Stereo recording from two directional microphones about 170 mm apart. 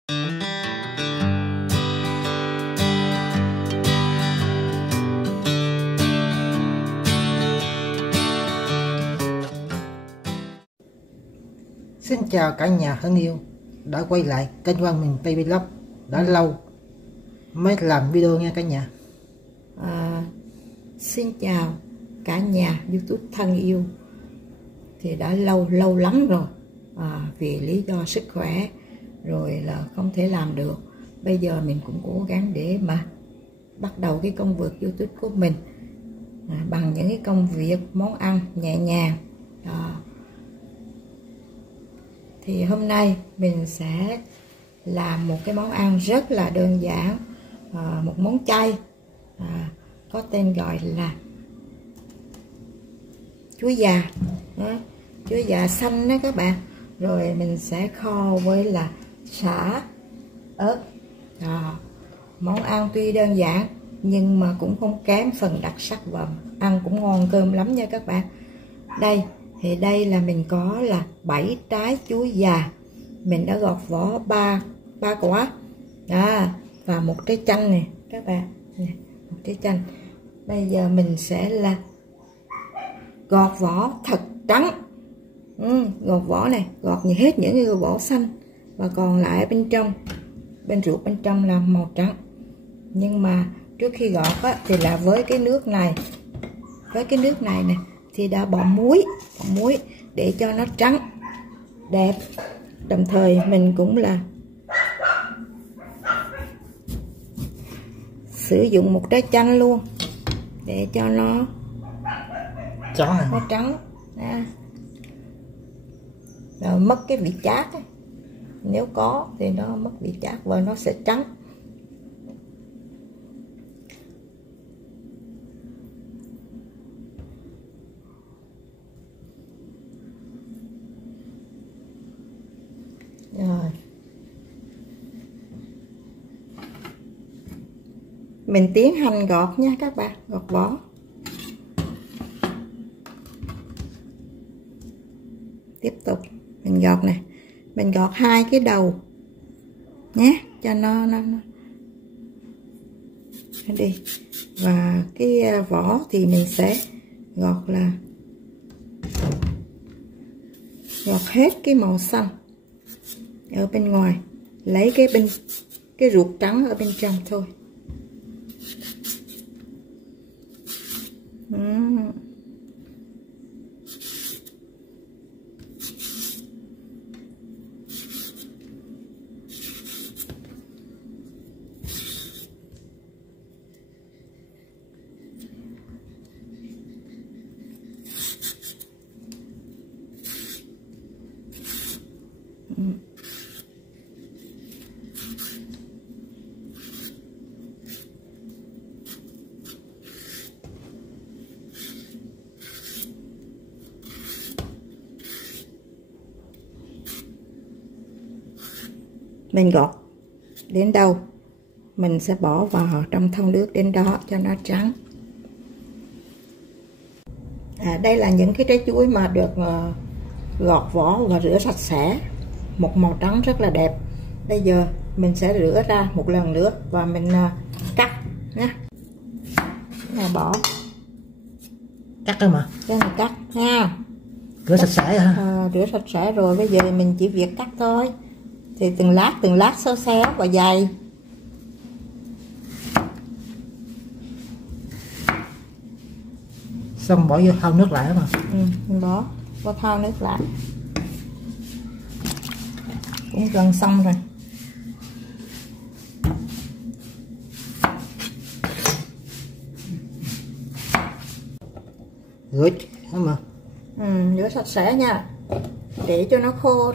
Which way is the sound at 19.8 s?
45° right (ahead or behind).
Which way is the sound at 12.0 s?
10° left (ahead or behind).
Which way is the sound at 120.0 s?
85° right.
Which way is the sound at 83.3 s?
55° right (ahead or behind).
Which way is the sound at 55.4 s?
55° right (ahead or behind).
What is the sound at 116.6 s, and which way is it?
Speech, 85° right.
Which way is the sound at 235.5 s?
35° right (ahead or behind).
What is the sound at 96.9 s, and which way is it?
A woman's voice, 55° right (ahead or behind).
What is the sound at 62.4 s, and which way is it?
Speech, 60° right (ahead or behind).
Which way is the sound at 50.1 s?
45° right (ahead or behind).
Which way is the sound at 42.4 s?
55° right (ahead or behind).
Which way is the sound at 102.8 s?
65° right (ahead or behind).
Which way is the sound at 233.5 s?
35° right (ahead or behind).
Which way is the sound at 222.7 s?
65° right (ahead or behind).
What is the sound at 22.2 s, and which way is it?
Speech, 45° right (ahead or behind).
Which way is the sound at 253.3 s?
35° right (ahead or behind).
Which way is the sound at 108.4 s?
65° right (ahead or behind).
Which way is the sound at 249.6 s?
40° right (ahead or behind).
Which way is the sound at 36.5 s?
55° right (ahead or behind).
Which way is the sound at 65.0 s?
55° right (ahead or behind).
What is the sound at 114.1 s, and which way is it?
Speech, 65° right (ahead or behind).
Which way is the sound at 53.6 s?
50° right (ahead or behind).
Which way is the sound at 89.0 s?
55° right (ahead or behind).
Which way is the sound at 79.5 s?
60° right (ahead or behind).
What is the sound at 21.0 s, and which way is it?
A woman's voice, 50° right (ahead or behind).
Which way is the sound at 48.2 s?
40° right (ahead or behind).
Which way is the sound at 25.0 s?
50° right (ahead or behind).